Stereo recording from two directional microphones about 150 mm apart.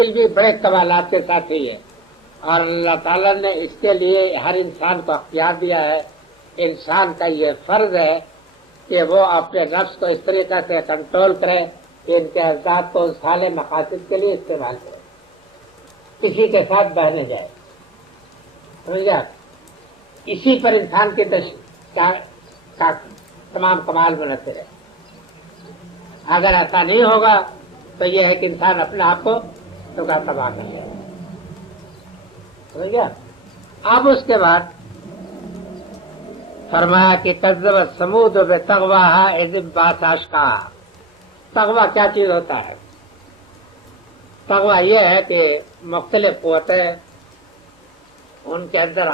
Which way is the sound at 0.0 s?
25° left (ahead or behind).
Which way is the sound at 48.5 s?
35° left (ahead or behind).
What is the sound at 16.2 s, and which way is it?
Speech, 30° left (ahead or behind).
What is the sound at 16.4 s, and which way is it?
Speech, 35° left (ahead or behind).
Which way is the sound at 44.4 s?
35° left (ahead or behind).